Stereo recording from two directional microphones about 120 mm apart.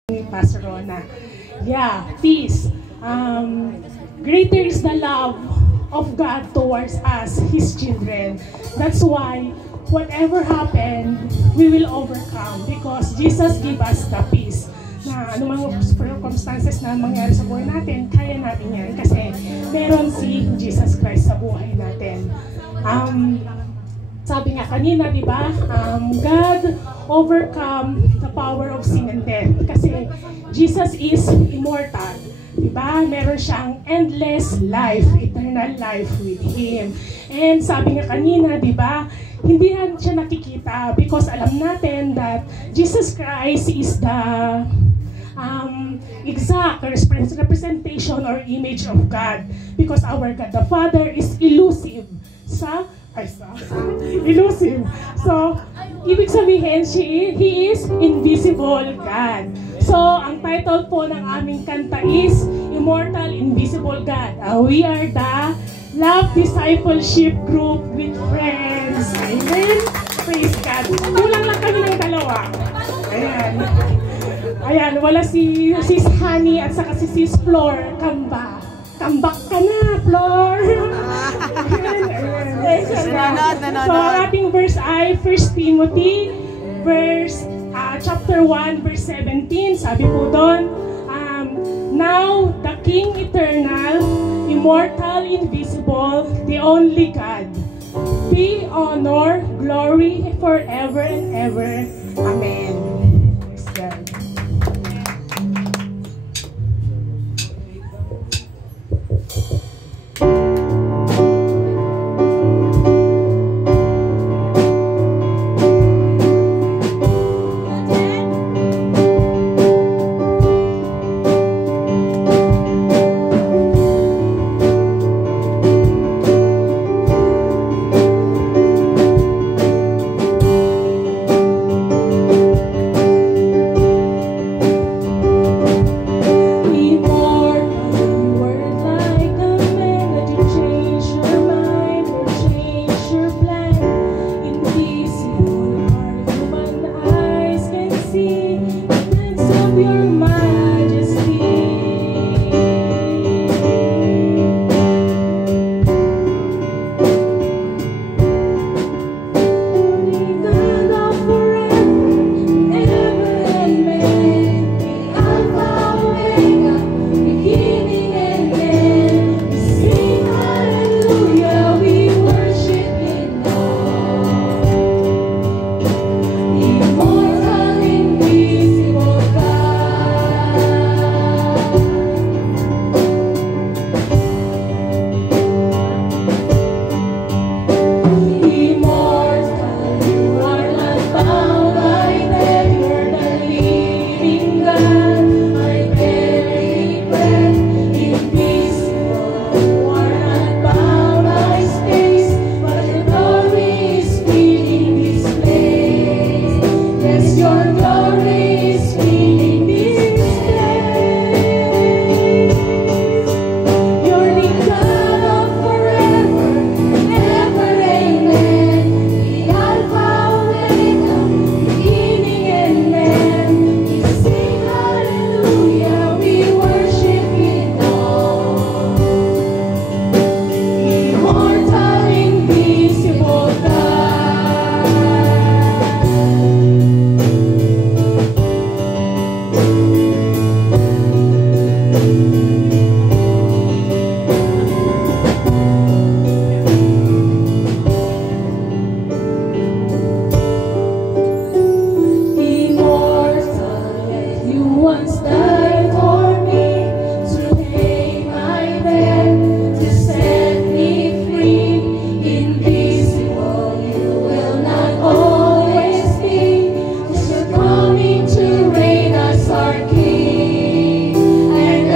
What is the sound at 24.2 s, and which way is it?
A woman's voice, 30° left (ahead or behind).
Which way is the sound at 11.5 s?
30° left (ahead or behind).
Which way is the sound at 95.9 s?
30° left (ahead or behind).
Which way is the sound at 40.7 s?
25° left (ahead or behind).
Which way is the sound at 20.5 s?
25° left (ahead or behind).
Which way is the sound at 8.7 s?
25° left (ahead or behind).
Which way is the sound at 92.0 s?
25° left (ahead or behind).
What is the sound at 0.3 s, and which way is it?
Speech, 30° left (ahead or behind).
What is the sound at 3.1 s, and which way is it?
Speech, 30° left (ahead or behind).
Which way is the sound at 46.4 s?
30° left (ahead or behind).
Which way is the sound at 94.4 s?
30° left (ahead or behind).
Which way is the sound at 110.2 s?
15° right (ahead or behind).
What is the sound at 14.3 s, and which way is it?
Music, 25° left (ahead or behind).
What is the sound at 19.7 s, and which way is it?
Music, 30° left (ahead or behind).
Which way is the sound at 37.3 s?
25° left (ahead or behind).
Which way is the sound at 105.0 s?
5° left (ahead or behind).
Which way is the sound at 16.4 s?
30° left (ahead or behind).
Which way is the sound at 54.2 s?
25° left (ahead or behind).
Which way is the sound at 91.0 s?
25° left (ahead or behind).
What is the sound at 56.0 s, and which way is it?
A woman's voice, 25° left (ahead or behind).